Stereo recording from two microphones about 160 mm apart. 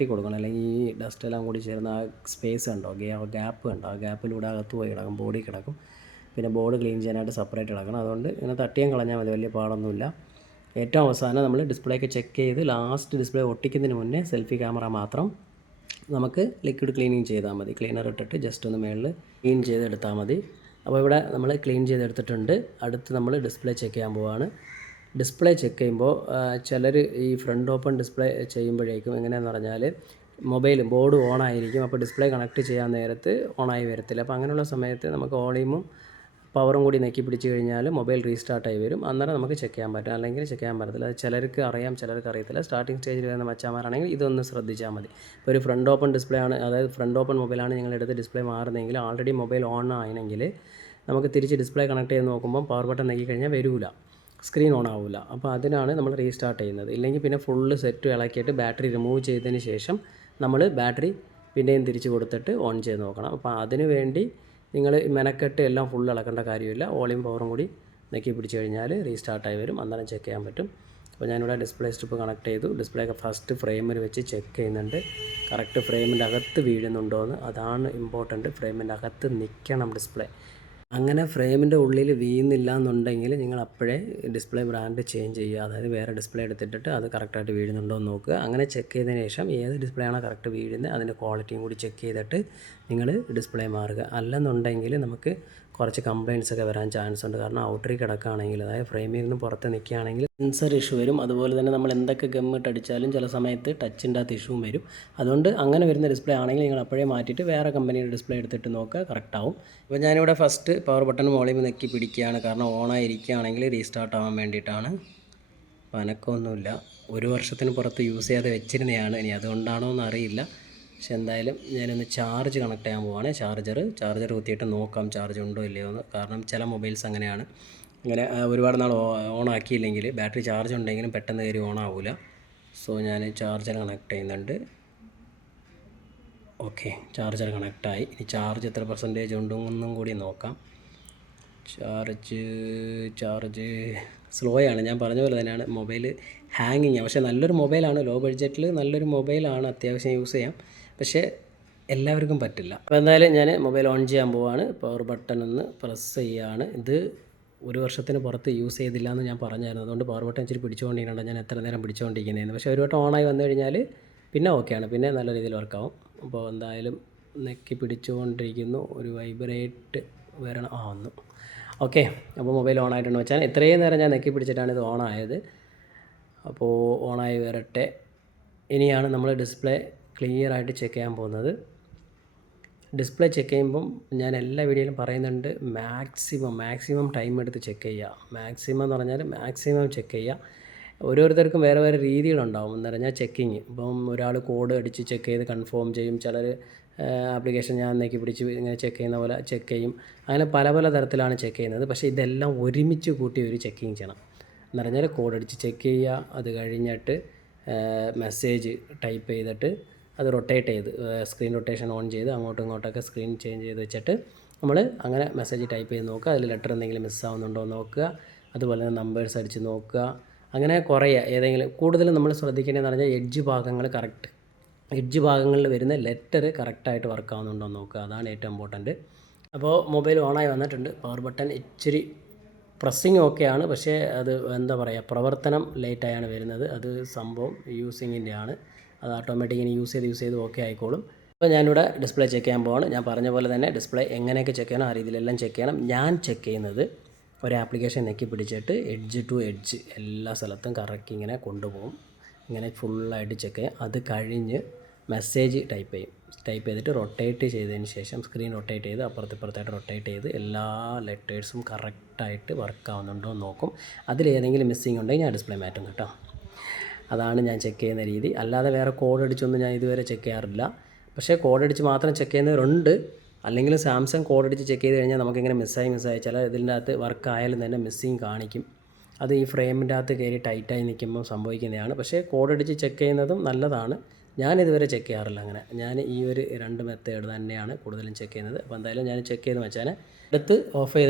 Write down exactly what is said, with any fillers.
കൊടുക്കണം, അല്ലെങ്കിൽ ഈ ഡസ്റ്റ് എല്ലാം കൂടി ചേർന്ന് ആ സ്പേസ് ഉണ്ടോ, ഗ്യാപ്പ് ഉണ്ടോ, ആ ഗ്യാപ്പിലൂടെ അകത്ത് പോയി കിടക്കും, ബോഡി കിടക്കും. പിന്നെ ബോർഡ് ക്ലീൻ ചെയ്യാനായിട്ട് സെപ്പറേറ്റ് കിടക്കണം. അതുകൊണ്ട് ഇങ്ങനെ തട്ടിയും കളഞ്ഞാൽ മതി, വലിയ പാടൊന്നുമില്ല. ഏറ്റവും അവസാനം നമ്മൾ ഡിസ്പ്ലേക്ക് ചെക്ക് ചെയ്ത് ലാസ്റ്റ് ഡിസ്പ്ലേ ഒട്ടിക്കുന്നതിന് മുന്നേ സെൽഫി ക്യാമറ മാത്രം നമുക്ക് ലിക്വിഡ് ക്ലീനിങ് ചെയ്താൽ മതി. ക്ലീനർ ഇട്ടിട്ട് ജസ്റ്റ് ഒന്ന് മേളിൽ ക്ലീൻ ചെയ്തെടുത്താൽ മതി. അപ്പോൾ ഇവിടെ നമ്മൾ ക്ലീൻ ചെയ്തെടുത്തിട്ടുണ്ട്. അടുത്ത് നമ്മൾ ഡിസ്പ്ലേ ചെക്ക് ചെയ്യാൻ പോവുകയാണ്. ഡിസ്പ്ലേ ചെക്ക് ചെയ്യുമ്പോൾ ചിലർ ഈ ഫ്രണ്ട് ഓപ്പൺ ഡിസ്പ്ലേ ചെയ്യുമ്പോഴേക്കും എങ്ങനെയാണെന്ന് പറഞ്ഞാൽ മൊബൈൽ ബോർഡ് ഓൺ ആയിരിക്കും, അപ്പോൾ ഡിസ്പ്ലേ കണക്ട് ചെയ്യാൻ നേരത്ത് ഓണായി വരത്തില്ല. അപ്പോൾ അങ്ങനെയുള്ള സമയത്ത് നമുക്ക് വോളിയമും പവറും കൂടി നെക്കി പിടിച്ച് കഴിഞ്ഞാൽ മൊബൈൽ റീസ്റ്റാർട്ടായി വരും. അന്നേരം നമുക്ക് ചെക്ക് ചെയ്യാൻ പറ്റും, അല്ലെങ്കിൽ ചെക്ക് ചെയ്യാൻ പറ്റത്തില്ല. അത് ചിലർക്ക് അറിയാം, ചിലർക്ക് അറിയത്തില്ല. സ്റ്റാർട്ടിങ് സ്റ്റേജിൽ വരുന്ന മച്ചാമാരാണെങ്കിൽ ഇതൊന്ന് ശ്രദ്ധിച്ചാൽ മതി. ഇപ്പോൾ ഒരു ഫ്രണ്ട് ഓപ്പൺ ഡിസ്പ്ലേ ആണ്, അതായത് front open മൊബൈലാണ് നിങ്ങളെടുത്ത് display മാറുന്നതെങ്കിൽ already mobile on ആയെങ്കിൽ നമുക്ക് തിരിച്ച് ഡിസ്പ്ലേ കണക്ട് ചെയ്ത് നോക്കുമ്പോൾ പവർ ബട്ടൺ നെക്കി കഴിഞ്ഞാൽ വരില്ല, സ്ക്രീൻ ഓൺ ആവില്ല. അപ്പോൾ അതിനാണ് നമ്മൾ റീസ്റ്റാർട്ട് ചെയ്യുന്നത്. ഇല്ലെങ്കിൽ പിന്നെ ഫുള്ള് സെറ്റ് ഇളക്കിയിട്ട് ബാറ്ററി റിമൂവ് ചെയ്തതിന് ശേഷം നമ്മൾ ബാറ്ററി പിന്നെയും തിരിച്ച് കൊടുത്തിട്ട് ഓൺ ചെയ്ത് നോക്കണം. അപ്പോൾ അതിന് വേണ്ടി നിങ്ങൾ മെനക്കെട്ട് എല്ലാം ഫുൾ ഇളക്കേണ്ട കാര്യമില്ല. വോളിയം പവറും കൂടി നെക്കി പിടിച്ച് കഴിഞ്ഞാൽ റീസ്റ്റാർട്ടായി വരും, അന്നേരം ചെക്ക് ചെയ്യാൻ പറ്റും. അപ്പോൾ ഞാനിവിടെ ഡിസ്പ്ലേ സ്ട്രിപ്പ് കണക്ട് ചെയ്തു. ഡിസ്പ്ലേ ഒക്കെ ഫസ്റ്റ് ഫ്രെയിമിൽ വെച്ച് ചെക്ക് ചെയ്യുന്നുണ്ട്, കറക്റ്റ് ഫ്രെയിമിൻ്റെ അകത്ത് വീഴുന്നുണ്ടോ എന്ന്. അതാണ് ഇമ്പോർട്ടൻറ്റ്, ഫ്രെയിമിൻ്റെ അകത്ത് നിൽക്കണം ഡിസ്പ്ലേ. അങ്ങനെ ഫ്രെയിമിൻ്റെ ഉള്ളിൽ വീഴുന്നില്ല എന്നുണ്ടെങ്കിൽ നിങ്ങൾ അപ്പോഴേ ഡിസ്പ്ലേ ബ്രാൻഡ് ചേഞ്ച് ചെയ്യുക, അതായത് വേറെ ഡിസ്പ്ലേ എടുത്തിട്ട് അത് കറക്റ്റായിട്ട് വീഴുന്നുണ്ടോ എന്ന് നോക്കുക. അങ്ങനെ ചെക്ക് ചെയ്തതിന് ശേഷം ഏത് ഡിസ്പ്ലേ ആണോ കറക്റ്റ് വീഴുന്നത് അതിൻ്റെ ക്വാളിറ്റിയും കൂടി ചെക്ക് ചെയ്തിട്ട് നിങ്ങൾ ഡിസ്പ്ലേ മാറുക. അല്ലെന്നുണ്ടെങ്കിൽ നമുക്ക് കുറച്ച് കംപ്ലയിൻറ്റ്സ് ഒക്കെ വരാൻ ചാൻസ് ഉണ്ട്. കാരണം ഔട്ടറിൽ കിടക്കുകയാണെങ്കിൽ, അതായത് ഫ്രെയിമിൽ നിന്ന് പുറത്ത് നിൽക്കുകയാണെങ്കിൽ സെൻസർ ഇഷ്യൂ വരും. അതുപോലെ തന്നെ നമ്മൾ എന്തൊക്കെ ഗമ്മിട്ട് അടിച്ചാലും ചില സമയത്ത് ടച്ചിൻ്റെ അകത്ത് ഇഷ്യൂവും വരും. അതുകൊണ്ട് അങ്ങനെ വരുന്ന ഡിസ്പ്ലേ ആണെങ്കിൽ നിങ്ങൾ അപ്പോഴേ മാറ്റിയിട്ട് വേറെ കമ്പനിയുടെ ഡിസ്പ്ലേ എടുത്തിട്ട് നോക്കുക, കറക്റ്റാവും. അപ്പോൾ ഞാനിവിടെ ഫസ്റ്റ് പവർ ബട്ടൺ വോളിയം നെക്കി പിടിക്കുകയാണ്, കാരണം ഓണായിരിക്കുകയാണെങ്കിൽ റീസ്റ്റാർട്ട് ആവാൻ വേണ്ടിയിട്ടാണ്. അപ്പോൾ അനക്കമൊന്നുമില്ല. ഒരു വർഷത്തിന് പുറത്ത് യൂസ് ചെയ്യാതെ വെച്ചിരുന്നതാണ്, ഇനി അതുകൊണ്ടാണോ എന്ന് അറിയില്ല. പക്ഷെ എന്തായാലും ഞാനൊന്ന് ചാർജ് കണക്ട് ചെയ്യാൻ പോവാണ്. ചാർജർ ചാർജർ കുത്തിയിട്ട് നോക്കാം ചാർജ് ഉണ്ടോ ഇല്ലയോ എന്ന്. കാരണം ചില മൊബൈൽസ് അങ്ങനെയാണ്, ഇങ്ങനെ ഒരുപാട് നാൾ ഓൺ ആക്കിയില്ലെങ്കിൽ ബാറ്ററി ചാർജ് ഉണ്ടെങ്കിലും പെട്ടെന്ന് കയറി ഓൺ ആവില്ല. സോ ഞാൻ ചാർജർ കണക്ട് ചെയ്യുന്നുണ്ട്. Okay, charger കണക്റ്റായി. ഇനി ചാർജ് എത്ര പെർസെൻറ്റേജ് ഉണ്ടെന്നും കൂടി നോക്കാം. ചാർജ് ചാർജ് സ്ലോ ആണ്, ഞാൻ പറഞ്ഞ പോലെ തന്നെയാണ്. മൊബൈൽ ഹാങ്ങിങ്, പക്ഷേ നല്ലൊരു മൊബൈലാണ്, ലോ ബഡ്ജറ്റിൽ നല്ലൊരു മൊബൈലാണ്, അത്യാവശ്യം യൂസ് ചെയ്യാം. പക്ഷേ എല്ലാവർക്കും പറ്റില്ല. അപ്പോൾ എന്തായാലും ഞാൻ മൊബൈൽ ഓൺ ചെയ്യാൻ പോവാണ്. പവർ ബട്ടൺ ഒന്ന് പ്രസ് ചെയ്യുകയാണ്. ഇത് ഒരു വർഷത്തിന് പുറത്ത് യൂസ് ചെയ്തില്ല എന്ന് ഞാൻ പറഞ്ഞായിരുന്നു, അതുകൊണ്ട് പവർ ബട്ടൺ ഇച്ചിരി പിടിച്ചുകൊണ്ടിരിക്കണ്ട. ഞാൻ എത്ര നേരം പിടിച്ചുകൊണ്ടിരിക്കുന്നതെന്ന്. പക്ഷേ ഒരു വട്ടം ഓണായി വന്നു കഴിഞ്ഞാൽ പിന്നെ ഓക്കെയാണ്, പിന്നെ നല്ല രീതിയിൽ വർക്കാവും. അപ്പോൾ എന്തായാലും നെക്കി പിടിച്ചുകൊണ്ടിരിക്കുന്നു, ഒരു വൈബ്രേറ്റ് വരണം. ആ വന്നു. ഓക്കെ, അപ്പോൾ മൊബൈൽ ഓൺ ആയിട്ടുണ്ടോ വെച്ചാൽ ഇത്രയും നേരം ഞാൻ നെക്കി പിടിച്ചിട്ടാണ് ഇത് ഓണായത്. അപ്പോൾ ഓണായി വരട്ടെ. ഇനിയാണ് നമ്മൾ ഡിസ്പ്ലേ ക്ലിയർ ആയിട്ട് ചെക്ക് ചെയ്യാൻ പോകുന്നത്. ഡിസ്പ്ലേ ചെക്ക് ചെയ്യുമ്പം ഞാൻ എല്ലാ വീഡിയോയിലും പറയുന്നുണ്ട്, മാക്സിമം മാക്സിമം ടൈം എടുത്ത് ചെക്ക് ചെയ്യുക. മാക്സിമം എന്ന് പറഞ്ഞാൽ മാക്സിമം ചെക്ക് ചെയ്യുക. ഓരോരുത്തർക്കും വേറെ വേറെ രീതികളുണ്ടാവും എന്ന് പറഞ്ഞാൽ ചെക്കിങ്. ഇപ്പം ഒരാൾ കോഡ് അടിച്ച് ചെക്ക് ചെയ്ത് കൺഫേം ചെയ്യും, ചിലർ ആപ്ലിക്കേഷൻ ഞാൻ നെക്കി പിടിച്ച് ഇങ്ങനെ ചെക്ക് ചെയ്യുന്ന പോലെ ചെക്ക് ചെയ്യും. അങ്ങനെ പല പല തരത്തിലാണ് ചെക്ക് ചെയ്യുന്നത്. പക്ഷേ ഇതെല്ലാം ഒരുമിച്ച് കൂട്ടി ഒരു ചെക്കിങ് ചെയ്യണം എന്ന് പറഞ്ഞാൽ കോഡ് അടിച്ച് ചെക്ക് ചെയ്യുക, അത് കഴിഞ്ഞിട്ട് മെസ്സേജ് ടൈപ്പ് ചെയ്തിട്ട് അത് റൊട്ടേറ്റ് ചെയ്ത് സ്ക്രീൻ റൊട്ടേഷൻ ഓൺ ചെയ്ത് അങ്ങോട്ടും ഇങ്ങോട്ടൊക്കെ സ്ക്രീൻ ചേഞ്ച് ചെയ്ത് വെച്ചിട്ട് നമ്മൾ അങ്ങനെ മെസ്സേജ് ടൈപ്പ് ചെയ്ത് നോക്കുക. അതിൽ ലെറ്റർ എന്തെങ്കിലും മിസ്സാവുന്നുണ്ടോ നോക്കുക, അതുപോലെ തന്നെ നമ്പേഴ്സ് അടിച്ച് നോക്കുക. അങ്ങനെ കുറേ ഏതെങ്കിലും കൂടുതലും നമ്മൾ ശ്രദ്ധിക്കേണ്ടതെന്ന് പറഞ്ഞാൽ എഡ്ജ് ഭാഗങ്ങൾ കറക്റ്റ് എഡ്ജ് ഭാഗങ്ങളിൽ വരുന്ന ലെറ്റർ കറക്റ്റായിട്ട് വർക്ക് ആവുന്നുണ്ടോ നോക്കുക, അതാണ് ഏറ്റവും ഇമ്പോർട്ടൻറ്റ്. അപ്പോൾ മൊബൈൽ ഓണായി വന്നിട്ടുണ്ട്. പവർ ബട്ടൺ ഇച്ചിരി പ്രസ്സിങ് ഓക്കെയാണ്, പക്ഷേ അത് എന്താ പറയുക പ്രവർത്തനം ലേറ്റായാണ് വരുന്നത്. അത് സംഭവം യൂസിങ്ങിൻ്റെ ആണ്, അത് ഓട്ടോമാറ്റിക്കിന് യൂസ് ചെയ്ത് യൂസ് ചെയ്ത് ഓക്കെ ആയിക്കോളും. അപ്പോൾ ഞാനിവിടെ ഡിസ്പ്ലേ ചെക്ക് ചെയ്യാൻ പോവാണ്. ഞാൻ പറഞ്ഞ പോലെ തന്നെ ഡിസ്പ്ലേ എങ്ങനെയൊക്കെ ചെക്ക് ചെയ്യണം ആ രീതിയിലെല്ലാം ചെക്ക് ചെയ്യണം. ഞാൻ ചെക്ക് ചെയ്യുന്നത് ഒരു ആപ്ലിക്കേഷൻ നെക്കി പിടിച്ചിട്ട് എഡ്ജ് ടു എഡ്ജ് എല്ലാ സ്ഥലത്തും കറക്കി ഇങ്ങനെ കൊണ്ടുപോകും. ഇങ്ങനെ ഫുള്ളായിട്ട് ചെക്ക് ചെയ്യും. അത് കഴിഞ്ഞ് മെസ്സേജ് ടൈപ്പ് ചെയ്യും. ടൈപ്പ് ചെയ്തിട്ട് റൊട്ടേറ്റ് ചെയ്തതിന് ശേഷം സ്ക്രീൻ റൊട്ടേറ്റ് ചെയ്ത് അപ്പുറത്തിപ്പുറത്തായിട്ട് റൊട്ടേറ്റ് ചെയ്ത് എല്ലാ ലെറ്റേഴ്സും കറക്റ്റായിട്ട് വർക്കാവുന്നുണ്ടോ എന്ന് നോക്കും. അതിലേതെങ്കിലും മിസ്സിങ് ഉണ്ടെങ്കിൽ ഞാൻ ഡിസ്പ്ലേ മാറ്റും കേട്ടോ. അതാണ് ഞാൻ ചെക്ക് ചെയ്യുന്ന രീതി. അല്ലാതെ വേറെ കോഡ് അടിച്ചൊന്നും ഞാൻ ഇതുവരെ ചെക്ക് ചെയ്യാറില്ല. പക്ഷേ കോഡ് അടിച്ച് മാത്രം ചെക്ക് ചെയ്യുന്നവരുണ്ട്. അല്ലെങ്കിൽ സാംസങ് കോഡ് അടിച്ച് ചെക്ക് ചെയ്ത് കഴിഞ്ഞാൽ നമുക്കിങ്ങനെ മിസ്സായി മിസ്സായി ചില ഇതിൻ്റെ അകത്ത് വർക്ക് ആയാലും തന്നെ മിസ്സിങ് കാണിക്കും. അത് ഈ ഫ്രെയിമിൻ്റെ അകത്ത് കയറി ടൈറ്റായി നിൽക്കുമ്പോൾ സംഭവിക്കുന്നതാണ്. പക്ഷേ കോഡ് അടിച്ച് ചെക്ക് ചെയ്യുന്നതും നല്ലതാണ്. ഞാനിതുവരെ ചെക്ക് ചെയ്യാറില്ല അങ്ങനെ. ഞാൻ ഈ ഒരു രണ്ട് മെത്തേഡ് തന്നെയാണ് കൂടുതലും ചെക്ക് ചെയ്യുന്നത്. അപ്പോൾ എന്തായാലും ഞാൻ ചെക്ക് ചെയ്ത് വെച്ചാൽ എടുത്ത് ഓഫ് ചെയ്ത്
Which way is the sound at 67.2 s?
30° right (ahead or behind).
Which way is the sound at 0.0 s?
35° right (ahead or behind).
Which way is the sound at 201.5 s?
35° right (ahead or behind).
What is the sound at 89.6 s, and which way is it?
Speech, 45° right (ahead or behind).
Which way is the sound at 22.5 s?
35° right (ahead or behind).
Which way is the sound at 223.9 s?
30° right (ahead or behind).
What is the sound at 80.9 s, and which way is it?
Speech, 55° right (ahead or behind).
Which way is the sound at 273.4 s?
45° right (ahead or behind).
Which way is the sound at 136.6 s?
40° right (ahead or behind).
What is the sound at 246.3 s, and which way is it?
Speech, 30° right (ahead or behind).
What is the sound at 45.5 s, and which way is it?
Speech, 35° right (ahead or behind).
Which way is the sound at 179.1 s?
35° right (ahead or behind).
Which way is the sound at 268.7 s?
25° right (ahead or behind).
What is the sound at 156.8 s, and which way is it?
Speech, 40° right (ahead or behind).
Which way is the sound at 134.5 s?
40° right (ahead or behind).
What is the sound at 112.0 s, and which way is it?
Speech, 45° right (ahead or behind).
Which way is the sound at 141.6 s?
35° right (ahead or behind).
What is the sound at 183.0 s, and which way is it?
Speech, 35° right (ahead or behind).